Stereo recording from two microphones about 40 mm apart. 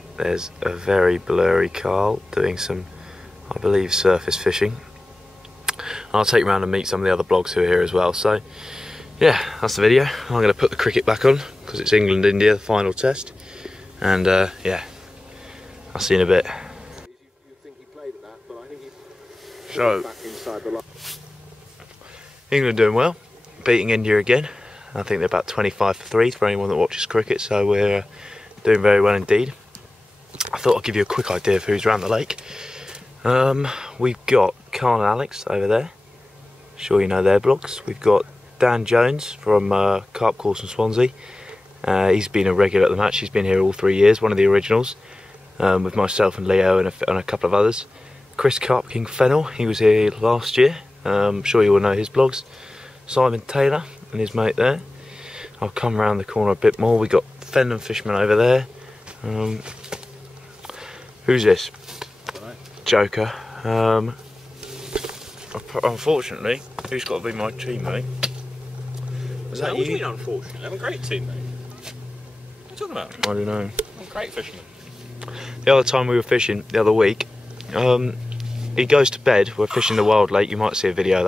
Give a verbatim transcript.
There's a very blurry Carl doing some, I believe, surface fishing. I'll take you around and meet some of the other blogs who are here as well. So yeah, that's the video. I'm going to put the cricket back on because it's England-India, the final test. And uh, yeah, I'll see you in a bit. So, England doing well, beating India again. I think they're about twenty-five for three for anyone that watches cricket, so we're uh, doing very well indeed. I thought I'd give you a quick idea of who's around the lake. Um, we've got Carl and Alex over there. Sure you know their blogs. We've got Dan Jones from uh, Carp Course in Swansea. Uh, he's been a regular at the match. He's been here all three years, one of the originals, um, with myself and Leo and a, and a couple of others. Chris Carp King Fennell, he was here last year. Um, I'm sure you all know his blogs. Simon Taylor and his mate there. I'll come around the corner a bit more. We got Fenton Fisherman over there. Um, who's this? Right. Joker. Um, unfortunately, who's got to be my teammate? Was that you? What do you mean unfortunately? I'm a great teammate. What are you talking about? I don't know. I'm a great fisherman. The other time we were fishing, the other week, um, he goes to bed. We're fishing the Wild Lake. You might see a video of that.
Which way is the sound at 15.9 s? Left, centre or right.
Centre.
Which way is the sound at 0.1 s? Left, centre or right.
Centre.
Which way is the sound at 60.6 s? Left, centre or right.
Centre.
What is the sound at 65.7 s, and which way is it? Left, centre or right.
Speech, centre.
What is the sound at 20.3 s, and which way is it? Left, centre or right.
Speech, centre.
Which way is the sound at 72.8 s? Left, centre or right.
Centre.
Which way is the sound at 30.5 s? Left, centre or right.
Centre.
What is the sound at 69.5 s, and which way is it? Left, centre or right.
Speech, centre.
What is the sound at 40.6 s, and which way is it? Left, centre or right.
Speech, centre.